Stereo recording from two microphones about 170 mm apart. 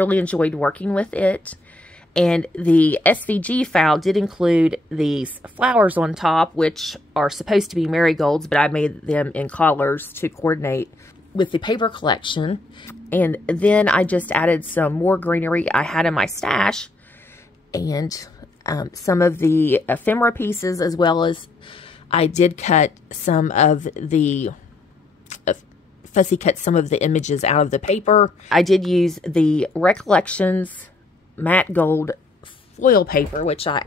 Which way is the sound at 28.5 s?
Centre (ahead or behind).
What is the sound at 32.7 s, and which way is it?
Speech, 55° left (ahead or behind).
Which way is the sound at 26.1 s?
45° left (ahead or behind).